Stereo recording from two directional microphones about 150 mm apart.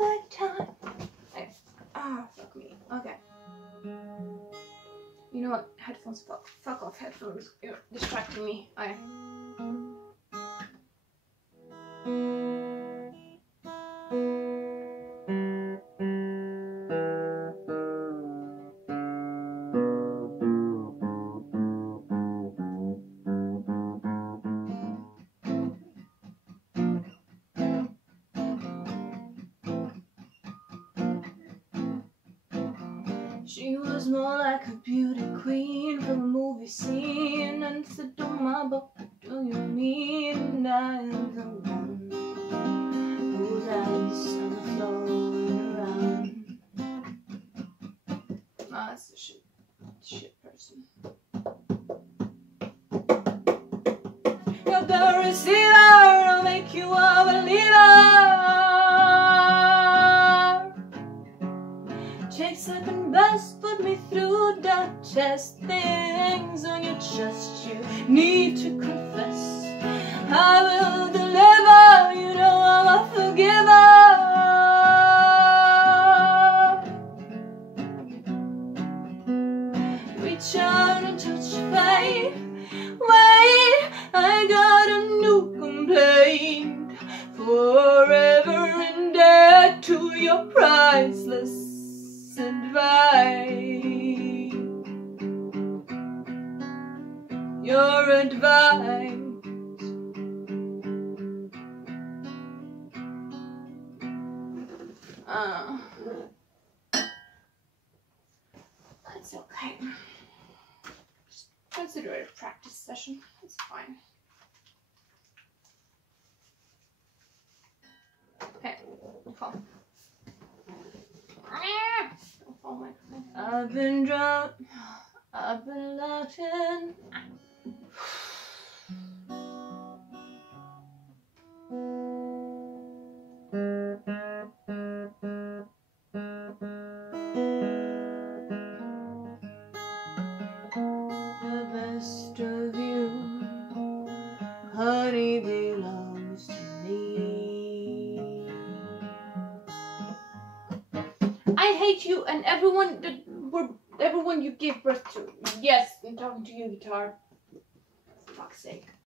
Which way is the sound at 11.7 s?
10° right (ahead or behind).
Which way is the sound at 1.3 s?
5° right (ahead or behind).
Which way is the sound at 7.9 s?
5° right (ahead or behind).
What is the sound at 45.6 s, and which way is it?
Music, 10° right (ahead or behind).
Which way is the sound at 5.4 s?
Centre (ahead or behind).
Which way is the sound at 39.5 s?
10° right (ahead or behind).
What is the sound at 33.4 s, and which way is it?
Music, 10° right (ahead or behind).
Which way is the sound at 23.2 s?
15° right (ahead or behind).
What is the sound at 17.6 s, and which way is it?
Music, 10° right (ahead or behind).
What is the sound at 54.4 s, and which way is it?
Music, 5° right (ahead or behind).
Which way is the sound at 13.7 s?
10° right (ahead or behind).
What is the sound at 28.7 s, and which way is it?
Music, 15° right (ahead or behind).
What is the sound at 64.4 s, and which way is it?
Music, 5° right (ahead or behind).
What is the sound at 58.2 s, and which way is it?
Music, 5° right (ahead or behind).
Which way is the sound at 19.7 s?
10° right (ahead or behind).